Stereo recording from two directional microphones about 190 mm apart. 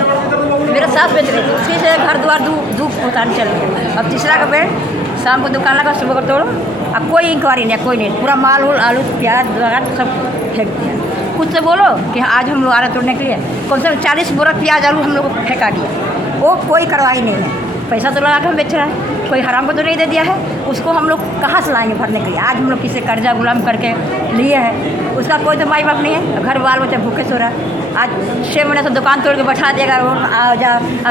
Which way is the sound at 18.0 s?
5° right (ahead or behind).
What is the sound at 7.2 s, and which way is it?
A woman's voice, 10° right (ahead or behind).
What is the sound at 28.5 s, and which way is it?
A woman's voice, 5° right (ahead or behind).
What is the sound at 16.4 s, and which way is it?
A woman's voice, 15° right (ahead or behind).